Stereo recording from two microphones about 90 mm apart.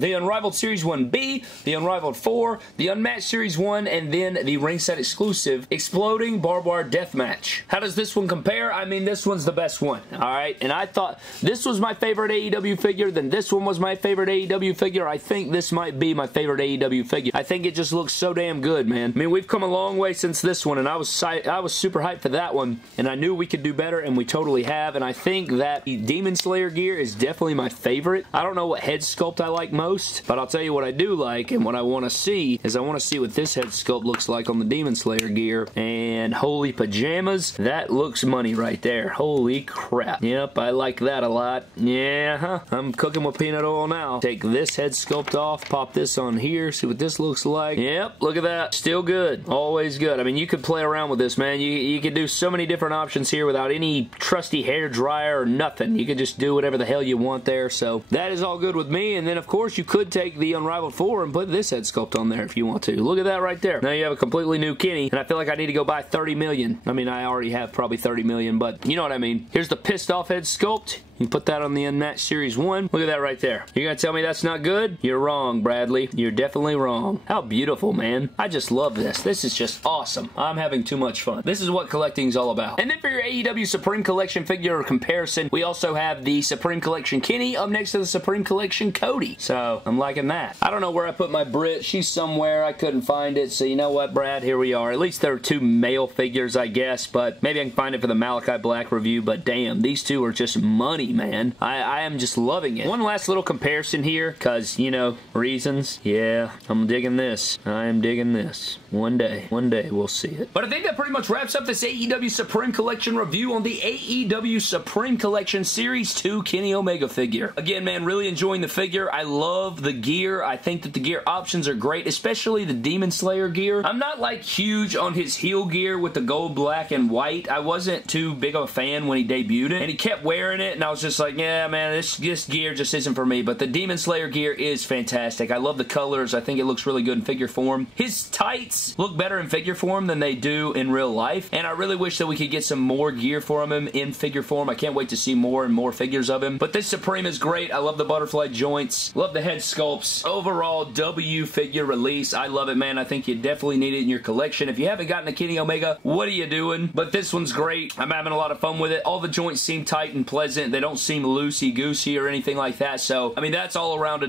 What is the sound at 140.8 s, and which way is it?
Speech, 10° right (ahead or behind).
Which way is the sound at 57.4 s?
45° right (ahead or behind).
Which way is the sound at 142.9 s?
10° right (ahead or behind).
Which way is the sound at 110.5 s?
10° right (ahead or behind).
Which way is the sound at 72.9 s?
Centre (ahead or behind).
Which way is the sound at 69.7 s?
10° left (ahead or behind).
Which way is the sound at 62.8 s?
15° right (ahead or behind).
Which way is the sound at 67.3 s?
30° right (ahead or behind).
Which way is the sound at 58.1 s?
25° right (ahead or behind).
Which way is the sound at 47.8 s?
20° right (ahead or behind).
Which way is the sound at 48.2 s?
Centre (ahead or behind).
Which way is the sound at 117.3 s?
5° right (ahead or behind).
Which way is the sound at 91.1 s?
35° left (ahead or behind).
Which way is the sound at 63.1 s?
Centre (ahead or behind).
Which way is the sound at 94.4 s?
Centre (ahead or behind).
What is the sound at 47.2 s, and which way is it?
Speech, 35° right (ahead or behind).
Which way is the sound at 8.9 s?
40° right (ahead or behind).